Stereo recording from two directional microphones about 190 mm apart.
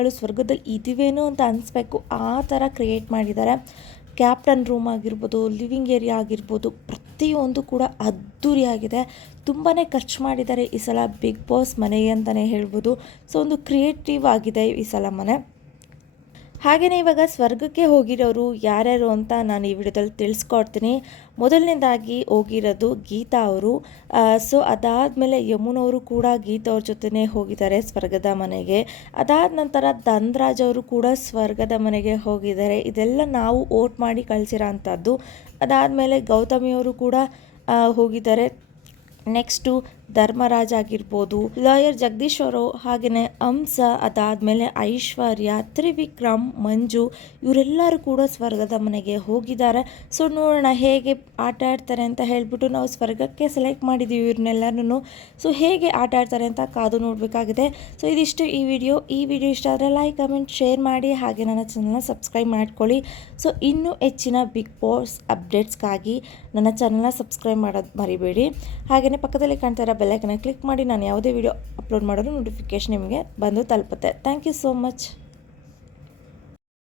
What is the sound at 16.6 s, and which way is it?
A woman's voice, 40° left (ahead or behind).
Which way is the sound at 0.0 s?
30° left (ahead or behind).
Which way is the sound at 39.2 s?
35° left (ahead or behind).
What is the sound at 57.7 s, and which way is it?
A woman's voice, 35° left (ahead or behind).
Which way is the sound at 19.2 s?
40° left (ahead or behind).